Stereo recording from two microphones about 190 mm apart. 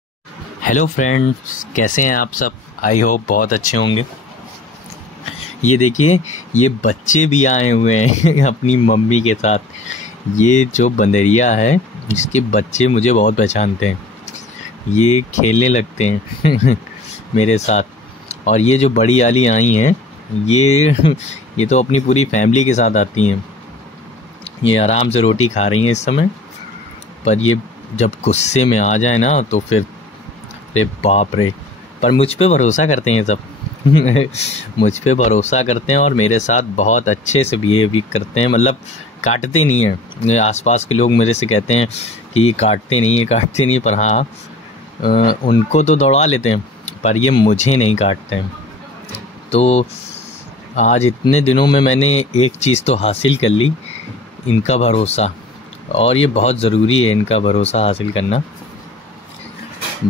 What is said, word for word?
Hello friends, कैसे हैं आप सब? आई होप बहुत अच्छे होंगे। ये देखिए, ये बच्चे भी आए हुए हैं अपनी मम्मी के साथ। ये जो बंदरिया है, इसके बच्चे मुझे बहुत पहचानते हैं, ये खेलने लगते हैं मेरे साथ। और ये जो बड़ी वाली आई हैं, ये ये तो अपनी पूरी फैमिली के साथ आती हैं। ये आराम से रोटी खा रही हैं इस समय, पर ये जब गुस्से में आ जाए ना तो फिर रे बाप रे। पर मुझ पे भरोसा करते हैं सब मुझ पे भरोसा करते हैं और मेरे साथ बहुत अच्छे से बिहेव भी करते हैं, मतलब काटते नहीं हैं। आसपास के लोग मेरे से कहते हैं कि ये काटते नहीं है काटते नहीं पर हाँ, उनको तो दौड़ा लेते हैं, पर ये मुझे नहीं काटते हैं। तो आज इतने दिनों में मैंने एक चीज़ तो हासिल कर ली, इनका भरोसा, और ये बहुत ज़रूरी है इनका भरोसा हासिल करना।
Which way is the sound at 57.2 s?
35° left (ahead or behind).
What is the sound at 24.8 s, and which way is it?
Speech, 35° left (ahead or behind).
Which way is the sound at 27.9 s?
35° left (ahead or behind).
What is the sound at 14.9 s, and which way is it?
Speech, 40° left (ahead or behind).